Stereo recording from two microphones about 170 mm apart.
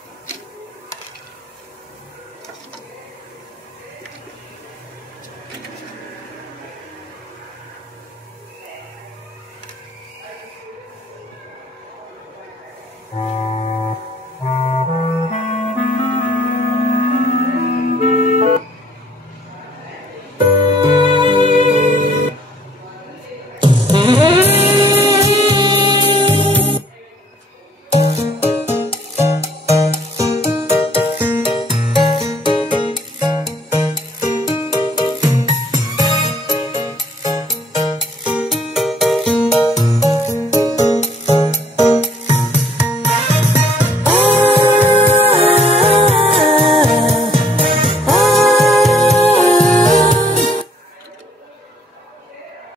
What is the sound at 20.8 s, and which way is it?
Music, 30° right (ahead or behind).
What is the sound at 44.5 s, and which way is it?
Music, 35° right (ahead or behind).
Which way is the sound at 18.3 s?
40° right (ahead or behind).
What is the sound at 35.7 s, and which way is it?
Music, 25° right (ahead or behind).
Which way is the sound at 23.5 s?
30° right (ahead or behind).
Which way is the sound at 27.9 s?
40° left (ahead or behind).